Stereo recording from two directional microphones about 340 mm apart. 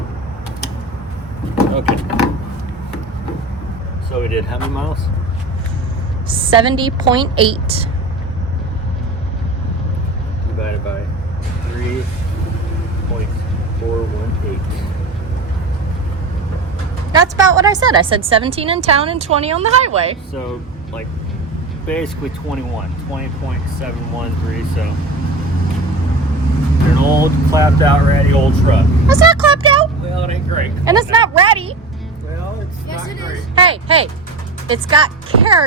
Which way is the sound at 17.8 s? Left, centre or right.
Centre.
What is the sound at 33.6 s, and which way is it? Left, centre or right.
Speech, centre.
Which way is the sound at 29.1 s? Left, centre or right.
Centre.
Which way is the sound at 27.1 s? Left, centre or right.
Centre.